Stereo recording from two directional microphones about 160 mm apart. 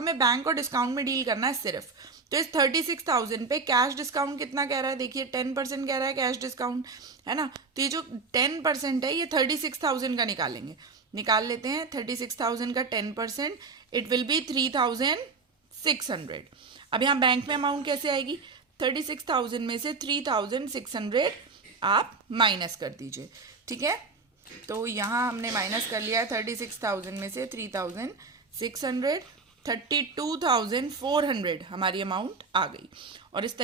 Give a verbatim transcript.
हमें बैंक और डिस्काउंट में डील करना है सिर्फ। तो इस थर्टी सिक्स थाउजेंड पे कैश डिस्काउंट कितना कह रहा है, देखिए टेन परसेंट कह रहा है कैश डिस्काउंट, है ना। तो ये जो टेन परसेंट है ये थर्टी सिक्स थाउजेंड का निकालेंगे, निकाल लेते हैं। थर्टी सिक्स थाउजेंड का ten percent it will be three thousand six hundred. अब यहाँ बैंक में अमाउंट कैसे आएगी, थर्टी सिक्स थाउजेंड में से थ्री थाउजेंड सिक्स हंड्रेड आप माइनस कर दीजिए, ठीक है। तो यहाँ हमने माइनस कर लिया है थर्टी सिक्स थाउजेंड में से three thousand six hundred, thirty two thousand four hundred हमारी अमाउंट आ गई। और इस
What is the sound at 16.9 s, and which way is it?
A woman's voice, 30° right (ahead or behind).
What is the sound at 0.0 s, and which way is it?
A woman's voice, 20° right (ahead or behind).